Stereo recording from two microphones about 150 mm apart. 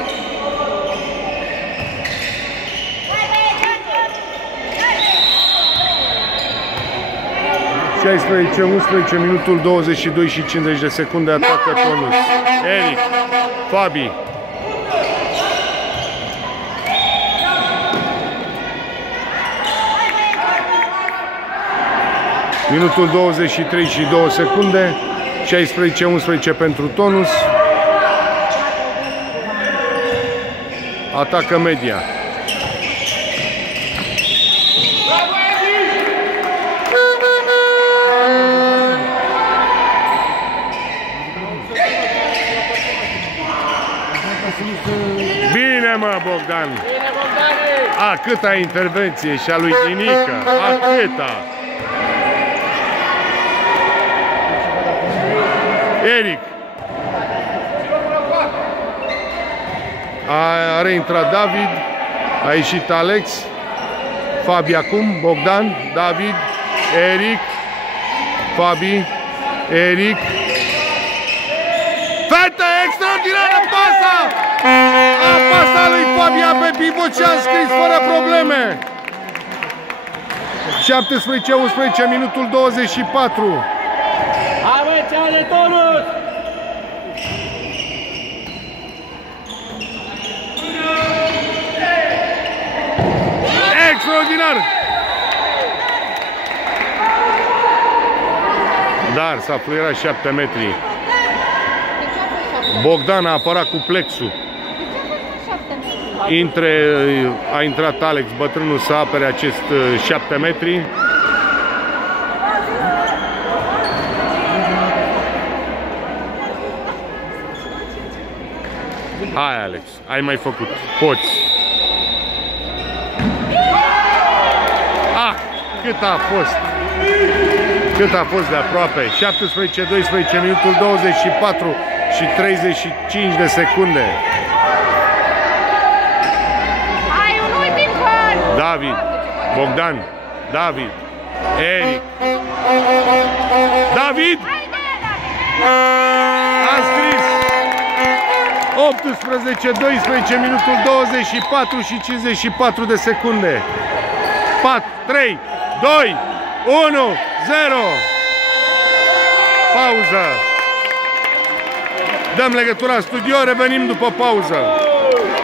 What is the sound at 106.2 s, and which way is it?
Speech, centre (ahead or behind).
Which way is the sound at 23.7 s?
5° right (ahead or behind).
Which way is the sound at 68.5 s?
Centre (ahead or behind).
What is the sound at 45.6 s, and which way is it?
Music, 10° left (ahead or behind).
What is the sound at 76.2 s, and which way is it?
A man's voice, 5° left (ahead or behind).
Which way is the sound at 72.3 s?
Centre (ahead or behind).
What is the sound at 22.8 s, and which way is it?
Speech, 10° right (ahead or behind).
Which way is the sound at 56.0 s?
5° left (ahead or behind).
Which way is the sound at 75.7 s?
Centre (ahead or behind).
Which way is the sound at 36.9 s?
25° right (ahead or behind).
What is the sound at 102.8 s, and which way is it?
Speech, 5° left (ahead or behind).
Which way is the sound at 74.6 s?
15° right (ahead or behind).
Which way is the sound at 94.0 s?
10° left (ahead or behind).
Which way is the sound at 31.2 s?
5° right (ahead or behind).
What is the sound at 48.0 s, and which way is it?
Speech, centre (ahead or behind).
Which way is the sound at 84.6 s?
45° right (ahead or behind).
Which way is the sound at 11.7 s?
70° right (ahead or behind).